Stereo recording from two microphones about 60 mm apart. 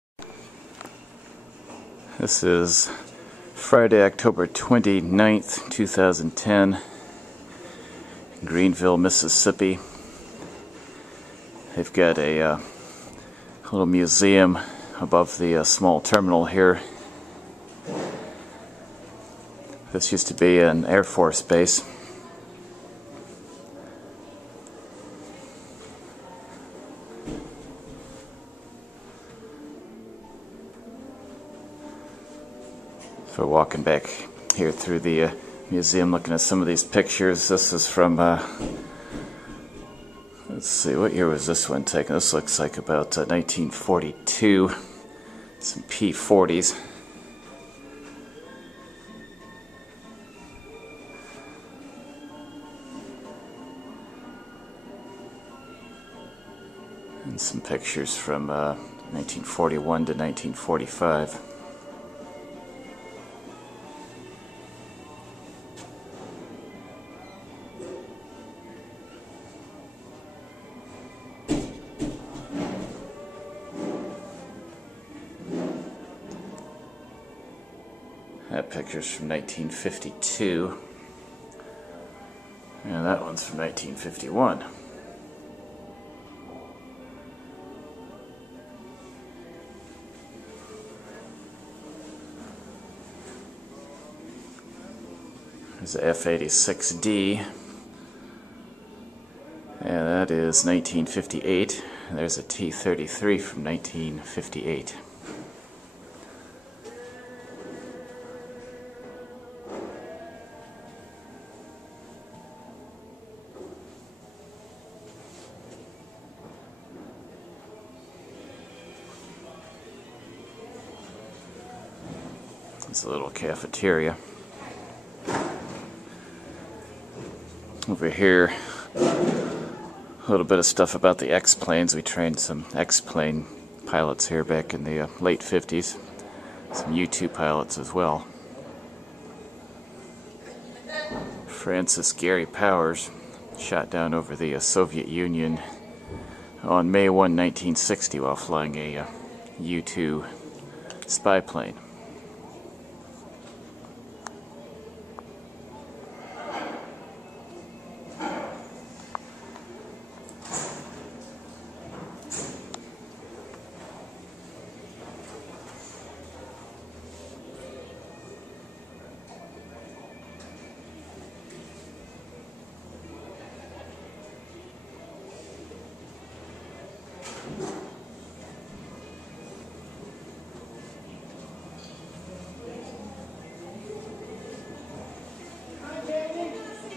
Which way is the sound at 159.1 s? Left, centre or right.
Left.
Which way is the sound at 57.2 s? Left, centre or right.
Centre.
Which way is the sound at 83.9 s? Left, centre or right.
Centre.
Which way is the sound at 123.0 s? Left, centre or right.
Centre.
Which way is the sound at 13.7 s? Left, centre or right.
Centre.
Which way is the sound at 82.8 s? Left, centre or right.
Left.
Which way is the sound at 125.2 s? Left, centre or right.
Centre.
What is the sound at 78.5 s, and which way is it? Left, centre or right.
Speech, centre.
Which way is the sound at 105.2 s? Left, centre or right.
Centre.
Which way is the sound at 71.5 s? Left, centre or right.
Centre.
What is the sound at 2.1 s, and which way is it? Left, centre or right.
Speech, centre.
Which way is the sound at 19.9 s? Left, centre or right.
Centre.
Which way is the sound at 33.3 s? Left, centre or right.
Centre.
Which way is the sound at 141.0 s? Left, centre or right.
Centre.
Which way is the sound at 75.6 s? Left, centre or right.
Centre.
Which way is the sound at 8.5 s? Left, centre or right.
Centre.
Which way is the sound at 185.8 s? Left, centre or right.
Centre.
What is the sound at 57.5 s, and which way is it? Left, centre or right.
Speech, centre.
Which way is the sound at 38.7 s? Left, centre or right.
Centre.